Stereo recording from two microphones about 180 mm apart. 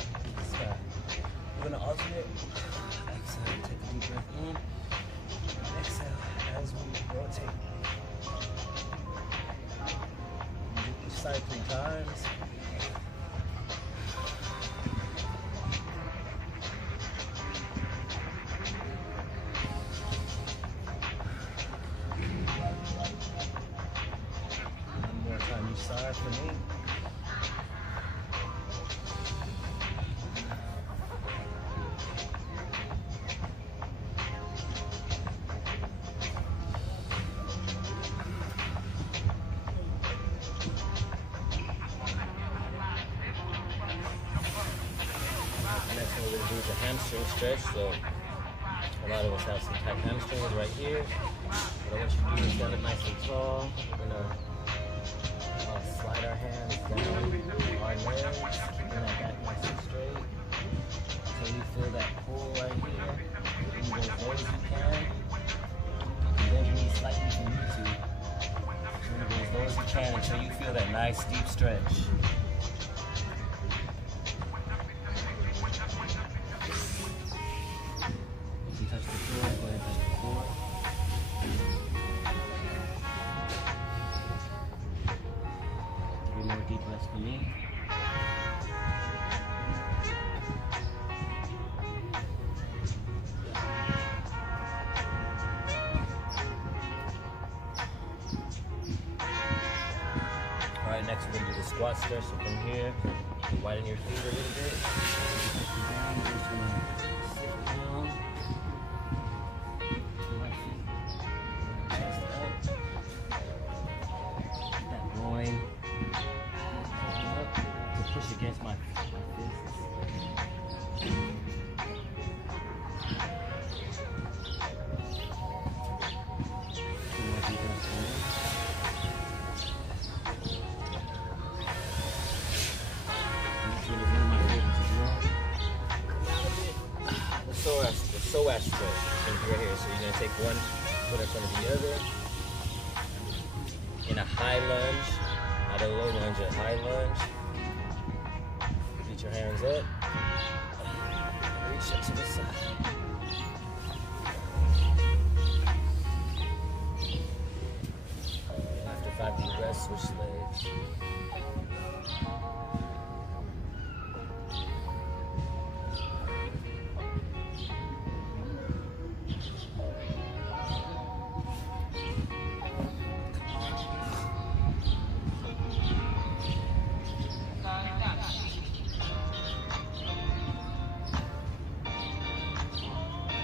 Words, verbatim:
Stop. We're gonna alternate. Exhale, take a deep breath in. Exhale as we rotate. Do each side three times. One more time each side for me. Hamstring stretch, so a lot of us have some tight hamstrings right here. What I want you to do is stand up nice and tall. We're gonna uh, slide our hands down our legs, keeping that back nice and straight until we feel that pull right here. You can go as low as you can. And then we need slightly from you two. So you go as low as you can until you feel that nice deep stretch. Next we're going to do the squat stretch, so from here, you widen your feet a little bit. Down, just going to sit down. Right feet, chest up. That groin. Up. To push against my, my fists. Two more deep breaths for me. Psoas stretch. It's going to be right here. So you're going to take one foot in front of the other. In a high lunge, not a low lunge, a high lunge. Reach your hands up. Reach it to the side. After five deep breaths, switch legs.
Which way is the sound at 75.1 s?
20° right (ahead or behind).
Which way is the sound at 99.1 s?
20° right (ahead or behind).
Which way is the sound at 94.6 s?
20° right (ahead or behind).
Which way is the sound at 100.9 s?
Centre (ahead or behind).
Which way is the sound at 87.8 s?
20° right (ahead or behind).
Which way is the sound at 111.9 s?
20° right (ahead or behind).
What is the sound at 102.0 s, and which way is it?
Speech, centre (ahead or behind).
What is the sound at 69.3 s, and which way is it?
Music, 20° right (ahead or behind).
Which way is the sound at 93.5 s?
20° right (ahead or behind).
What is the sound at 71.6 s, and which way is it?
Speech, centre (ahead or behind).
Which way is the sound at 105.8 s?
20° right (ahead or behind).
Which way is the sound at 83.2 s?
20° right (ahead or behind).